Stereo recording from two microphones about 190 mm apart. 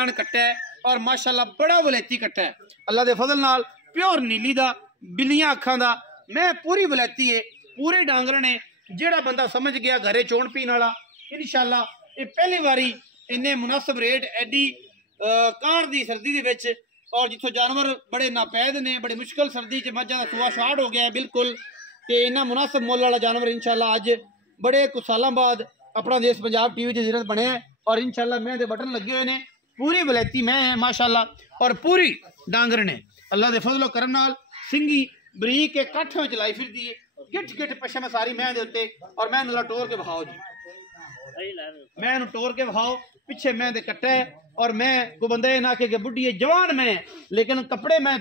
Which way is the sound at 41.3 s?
60° left (ahead or behind).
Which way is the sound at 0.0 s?
60° right (ahead or behind).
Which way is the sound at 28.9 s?
20° left (ahead or behind).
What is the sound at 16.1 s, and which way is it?
A man's voice, 40° right (ahead or behind).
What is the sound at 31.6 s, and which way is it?
A man's voice, 50° left (ahead or behind).